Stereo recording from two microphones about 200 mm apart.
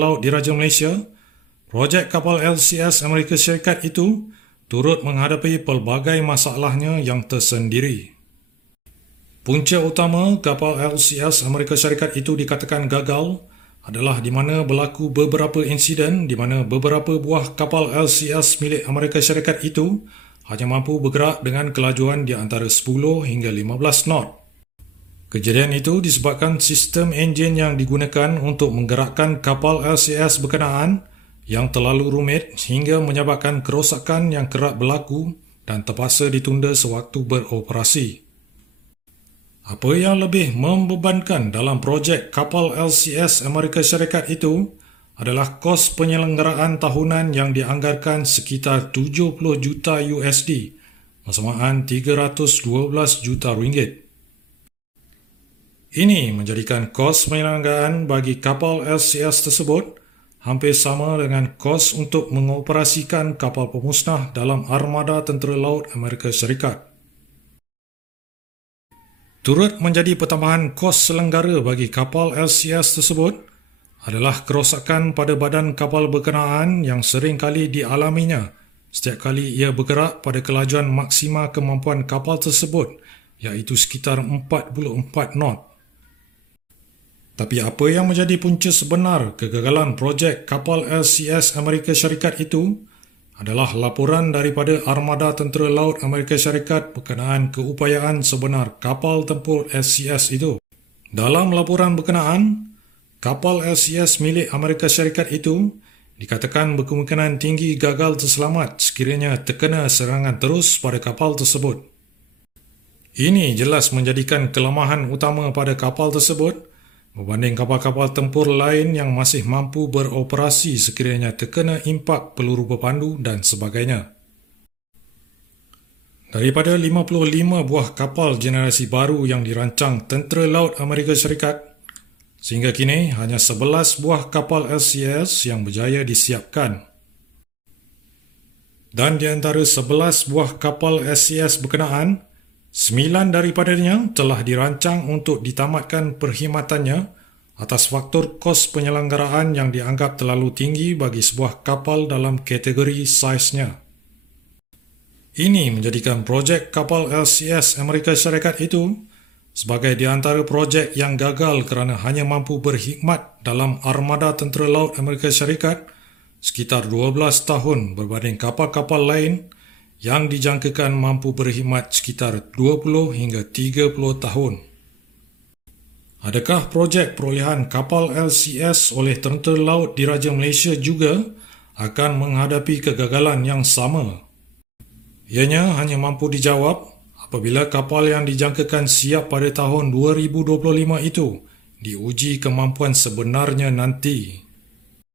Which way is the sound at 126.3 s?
45° right (ahead or behind).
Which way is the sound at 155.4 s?
45° right (ahead or behind).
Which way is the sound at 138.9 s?
40° right (ahead or behind).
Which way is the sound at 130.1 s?
45° right (ahead or behind).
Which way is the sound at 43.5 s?
35° right (ahead or behind).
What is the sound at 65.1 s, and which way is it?
Speech, 35° right (ahead or behind).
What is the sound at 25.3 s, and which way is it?
Speech, 40° right (ahead or behind).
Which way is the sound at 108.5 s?
45° right (ahead or behind).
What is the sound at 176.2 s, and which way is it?
Speech, 40° right (ahead or behind).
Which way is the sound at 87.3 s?
40° right (ahead or behind).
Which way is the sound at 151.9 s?
40° right (ahead or behind).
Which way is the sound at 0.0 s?
45° right (ahead or behind).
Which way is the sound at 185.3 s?
45° right (ahead or behind).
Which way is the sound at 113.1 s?
45° right (ahead or behind).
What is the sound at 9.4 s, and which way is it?
A man's voice, 40° right (ahead or behind).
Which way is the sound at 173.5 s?
45° right (ahead or behind).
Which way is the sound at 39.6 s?
40° right (ahead or behind).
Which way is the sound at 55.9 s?
35° right (ahead or behind).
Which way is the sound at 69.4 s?
50° right (ahead or behind).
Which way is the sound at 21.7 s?
40° right (ahead or behind).